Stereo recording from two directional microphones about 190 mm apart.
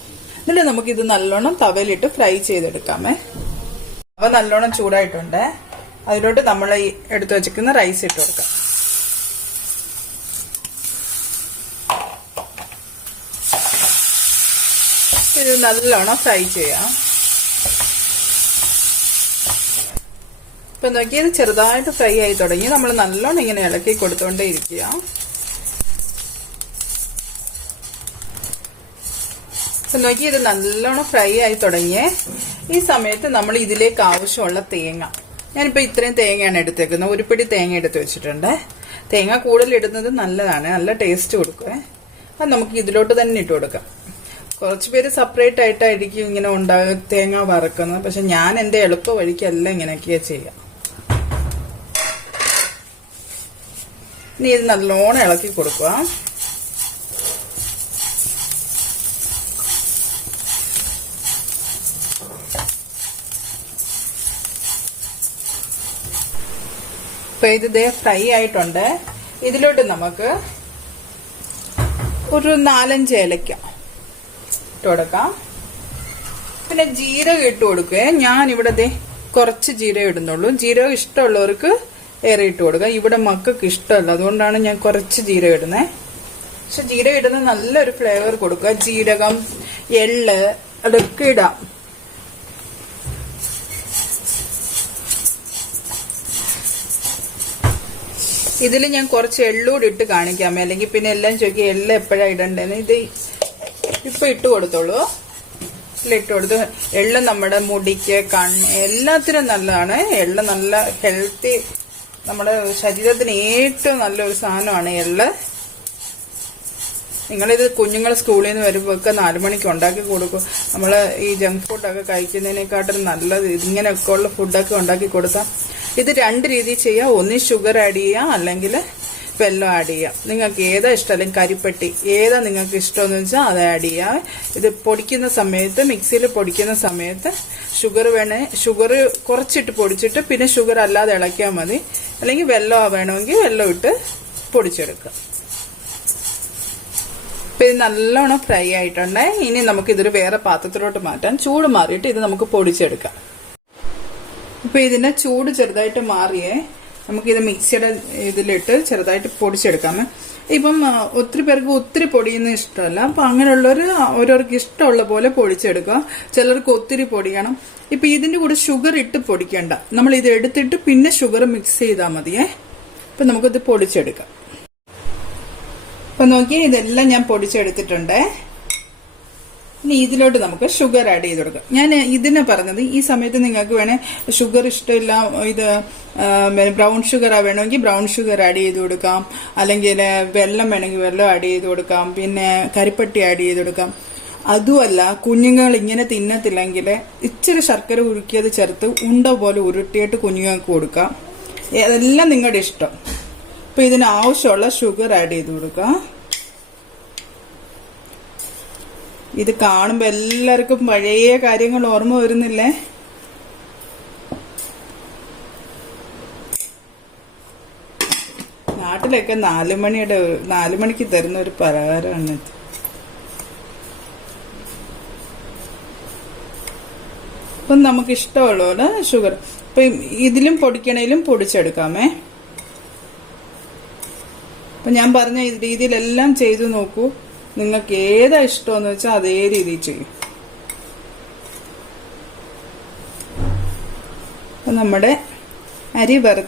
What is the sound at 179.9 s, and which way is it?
Speech, 35° left (ahead or behind).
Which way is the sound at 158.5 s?
45° left (ahead or behind).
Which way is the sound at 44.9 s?
55° left (ahead or behind).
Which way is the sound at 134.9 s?
55° left (ahead or behind).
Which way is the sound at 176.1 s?
45° left (ahead or behind).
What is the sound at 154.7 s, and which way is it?
A woman's voice, 55° left (ahead or behind).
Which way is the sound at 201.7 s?
50° left (ahead or behind).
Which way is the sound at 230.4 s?
35° left (ahead or behind).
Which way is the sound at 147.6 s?
55° left (ahead or behind).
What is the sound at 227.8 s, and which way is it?
Speech, 40° left (ahead or behind).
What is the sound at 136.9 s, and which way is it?
A woman's voice, 50° left (ahead or behind).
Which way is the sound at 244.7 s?
35° left (ahead or behind).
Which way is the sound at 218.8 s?
40° left (ahead or behind).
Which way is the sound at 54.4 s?
55° left (ahead or behind).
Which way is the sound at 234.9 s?
40° left (ahead or behind).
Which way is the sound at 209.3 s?
40° left (ahead or behind).